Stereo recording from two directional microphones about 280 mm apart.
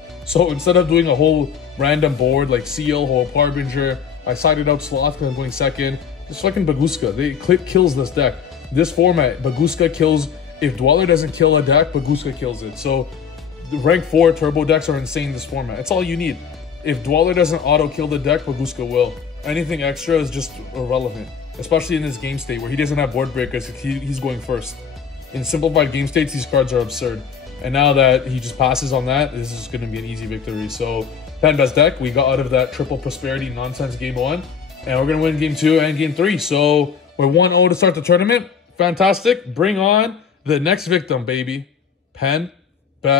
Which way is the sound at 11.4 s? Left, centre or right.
Left.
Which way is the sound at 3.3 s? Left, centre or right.
Left.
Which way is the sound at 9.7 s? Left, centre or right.
Centre.